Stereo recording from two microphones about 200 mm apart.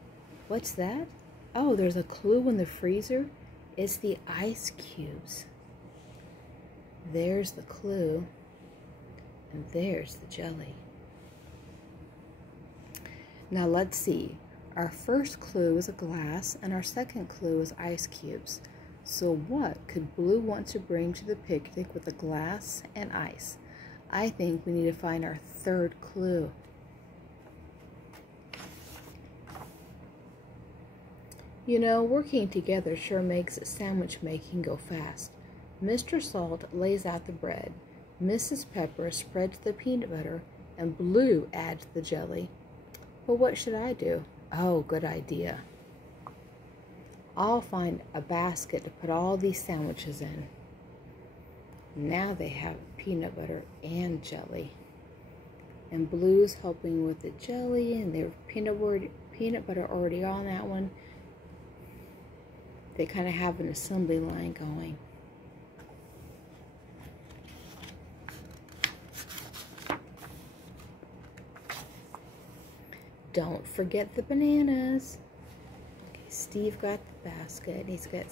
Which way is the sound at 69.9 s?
25° right (ahead or behind).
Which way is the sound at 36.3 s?
25° left (ahead or behind).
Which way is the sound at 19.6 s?
25° left (ahead or behind).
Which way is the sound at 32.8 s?
25° left (ahead or behind).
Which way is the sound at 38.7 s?
20° left (ahead or behind).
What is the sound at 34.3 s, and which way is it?
A woman's voice, 15° left (ahead or behind).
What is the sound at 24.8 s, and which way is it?
Speech, 25° left (ahead or behind).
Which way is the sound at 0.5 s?
25° left (ahead or behind).